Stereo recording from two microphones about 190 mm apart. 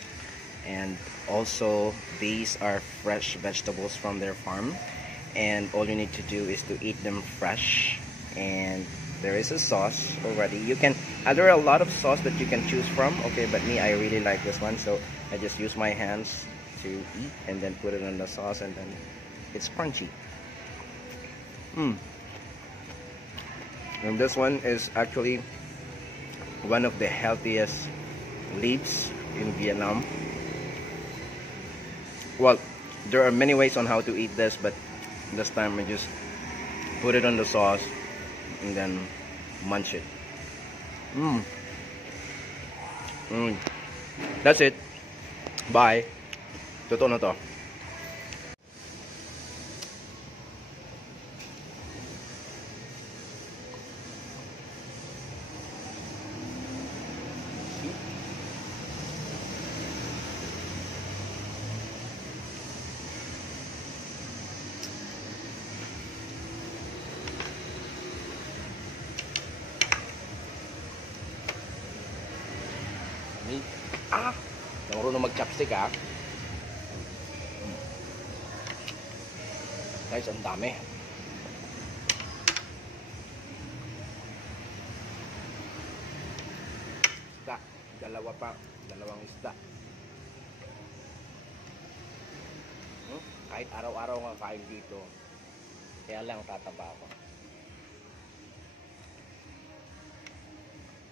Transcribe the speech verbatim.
And also these are fresh vegetables from their farm, and all you need to do is to eat them fresh. And there is a sauce already. You can uh, there are a lot of sauce that you can choose from, okay, but me, I really like this one, so I just use my hands to eat and then put it in the sauce, and then it's crunchy. Mm. And this one is actually one of the healthiest leaves in Vietnam. Well, there are many ways on how to eat this, but this time I just put it on the sauce and then munch it. Mm. Mm. That's it. Bye. Totoo na to. Ah! Marunong mag-chopstick ah. Guys, ang dami. Isda. Dalawa pa. Dalawang isda. Hmm? Kahit araw-araw nga kain dito, kaya lang tataba ako.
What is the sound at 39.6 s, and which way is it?
Speech, 10° left (ahead or behind).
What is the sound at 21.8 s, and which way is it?
Speech, 15° left (ahead or behind).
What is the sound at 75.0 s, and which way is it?
Speech, centre (ahead or behind).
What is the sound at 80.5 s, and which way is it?
Speech, centre (ahead or behind).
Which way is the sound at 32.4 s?
10° left (ahead or behind).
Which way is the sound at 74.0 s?
Centre (ahead or behind).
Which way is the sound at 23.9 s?
10° left (ahead or behind).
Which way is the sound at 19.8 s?
15° left (ahead or behind).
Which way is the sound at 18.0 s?
15° left (ahead or behind).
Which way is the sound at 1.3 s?
5° left (ahead or behind).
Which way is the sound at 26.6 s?
10° left (ahead or behind).